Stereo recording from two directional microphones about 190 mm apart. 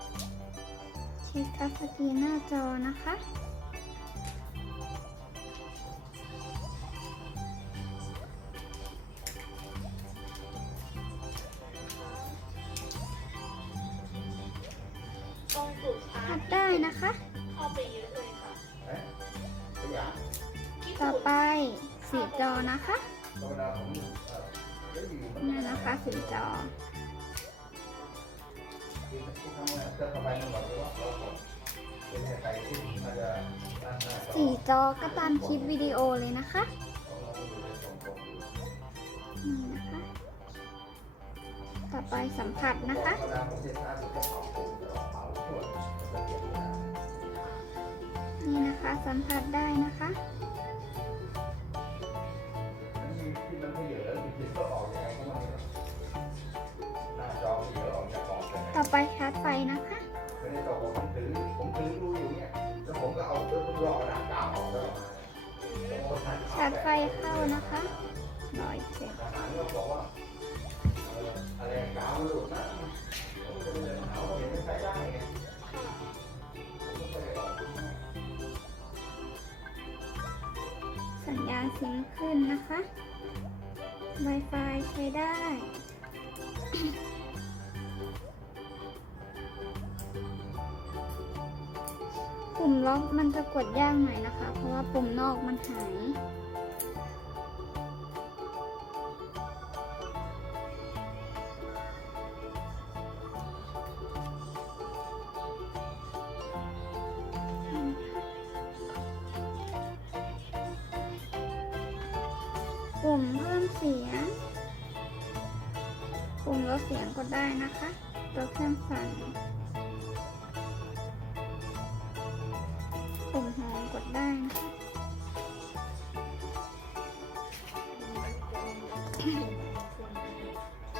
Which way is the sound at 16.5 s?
15° left (ahead or behind).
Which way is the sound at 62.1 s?
Centre (ahead or behind).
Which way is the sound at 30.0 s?
Centre (ahead or behind).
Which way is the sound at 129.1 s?
10° left (ahead or behind).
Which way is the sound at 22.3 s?
15° left (ahead or behind).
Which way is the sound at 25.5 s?
15° left (ahead or behind).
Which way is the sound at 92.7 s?
15° left (ahead or behind).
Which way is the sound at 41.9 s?
15° left (ahead or behind).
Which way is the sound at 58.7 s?
10° left (ahead or behind).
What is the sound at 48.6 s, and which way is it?
Music, 15° left (ahead or behind).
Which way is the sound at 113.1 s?
10° left (ahead or behind).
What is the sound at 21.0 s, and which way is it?
Music, 15° left (ahead or behind).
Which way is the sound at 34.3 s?
15° left (ahead or behind).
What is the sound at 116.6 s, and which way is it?
Speech, 10° left (ahead or behind).